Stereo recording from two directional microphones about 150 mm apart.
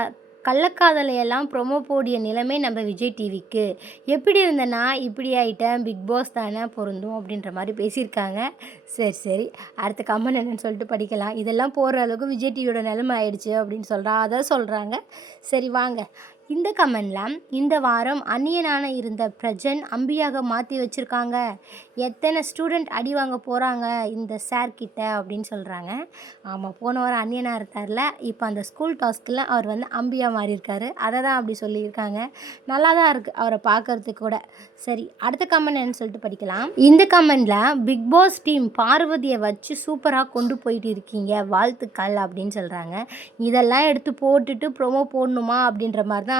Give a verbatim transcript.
கள்ளக்காதலையெல்லாம் promo போடிய நிலைமை நம்ம விஜய் டிவிக்கு. எப்படி இருந்தேன்னா இப்படி ஆகிட்டேன், பிக் பாஸ் தானே பொருந்தும் அப்படின்ற மாதிரி பேசியிருக்காங்க. சரி சரி அடுத்த கமெண்ட் என்னன்னு சொல்லிட்டு படிக்கலாம். இதெல்லாம் போடுற அளவுக்கு விஜய் டிவியோட நிலைமை ஆயிடுச்சு அப்படின்னு சொல்கிறா அதை சொல்கிறாங்க. சரி வாங்க. இந்த கமெண்டில் இந்த வாரம் அந்நியனான இருந்த பிரஜன் அம்பியாக மாற்றி வச்சுருக்காங்க. எத்தனை ஸ்டூடெண்ட் அடி வாங்க போகிறாங்க இந்த சார் கிட்ட அப்படின்னு சொல்கிறாங்க. ஆமாம், போன வாரம் அந்நியனாக இருந்தார்ல, இப்போ அந்த ஸ்கூல் டாஸ்கில் அவர் வந்து அம்பியாக மாறியிருக்காரு. அதை தான் அப்படி சொல்லியிருக்காங்க. நல்லா தான் இருக்குது அவரை பார்க்குறதுக்கு கூட. சரி அடுத்த கமெண்ட் என்னன்னு சொல்லிட்டு படிக்கலாம். இந்த கமெண்டில் பிக் பாஸ் டீம் பார்வதியை வச்சு சூப்பராக கொண்டு போயிட்டு இருக்கீங்க, வாழ்த்துக்கள் அப்படின்னு சொல்கிறாங்க. இதெல்லாம் எடுத்து போட்டுட்டு ப்ரோமோ போடணுமா அப்படின்ற மாதிரி தான்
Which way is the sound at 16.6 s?
15° right (ahead or behind).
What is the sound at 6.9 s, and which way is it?
Speech, centre (ahead or behind).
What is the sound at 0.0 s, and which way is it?
Speech, 15° right (ahead or behind).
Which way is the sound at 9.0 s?
30° right (ahead or behind).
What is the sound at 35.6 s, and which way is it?
A woman's voice, 20° right (ahead or behind).